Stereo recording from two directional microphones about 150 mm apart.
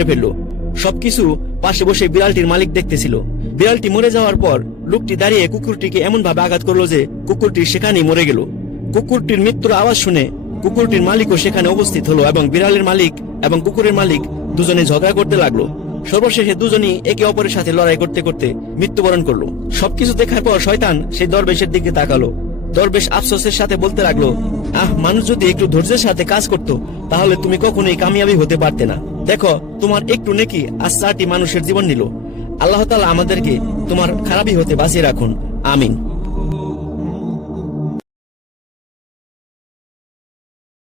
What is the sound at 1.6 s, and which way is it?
A man's voice, 85° left.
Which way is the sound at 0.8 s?
75° left (ahead or behind).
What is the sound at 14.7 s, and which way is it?
A man's voice, 75° left (ahead or behind).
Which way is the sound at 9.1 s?
70° left (ahead or behind).